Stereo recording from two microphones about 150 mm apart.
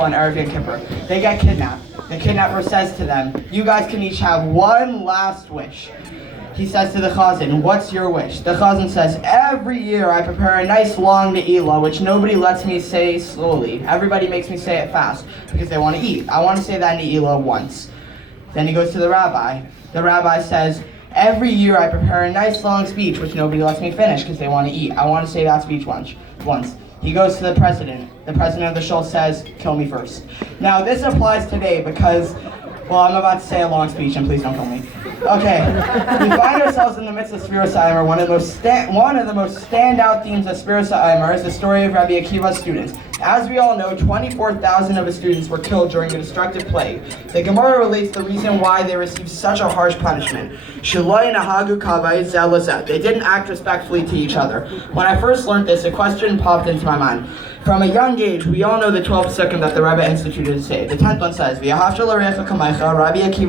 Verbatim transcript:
on Erev Yom Kippur. They get kidnapped. The kidnapper says to them, you guys can each have one last wish. He says to the chazan, what's your wish? The chazan says, every year I prepare a nice long ne'ilah, which nobody lets me say slowly. Everybody makes me say it fast because they want to eat. I want to say that ne'ilah once. Then he goes to the rabbi. The rabbi says, every year I prepare a nice long speech, which nobody lets me finish because they want to eat. I want to say that speech once. once. He goes to the president. The president of the shul says, kill me first. Now this applies today because, well, I'm about to say a long speech and please don't kill me. Okay, we find ourselves in the midst of Sfiras HaOmer. One of the most sta- one of the most standout themes of Sfiras HaOmer is the story of Rabbi Akiva's students. As we all know, twenty-four thousand of his students were killed during the destructive plague. The Gemara relates the reason why they received such a harsh punishment. Sheloi nahagu kavod zeh lezeh. They didn't act respectfully to each other. When I first learned this, a question popped into my mind. From a young age, we all know the twelve psukim that the Rebbe instituted to say. The tenth one says, V'ahavta l'recha kamaycha, Rabbi Akiva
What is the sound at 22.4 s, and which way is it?
Speech, 30° left (ahead or behind).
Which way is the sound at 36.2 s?
Centre (ahead or behind).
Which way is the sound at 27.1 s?
25° left (ahead or behind).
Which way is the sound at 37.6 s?
20° left (ahead or behind).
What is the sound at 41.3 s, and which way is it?
Speech, 20° left (ahead or behind).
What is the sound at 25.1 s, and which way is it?
Speech, 25° left (ahead or behind).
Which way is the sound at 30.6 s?
25° left (ahead or behind).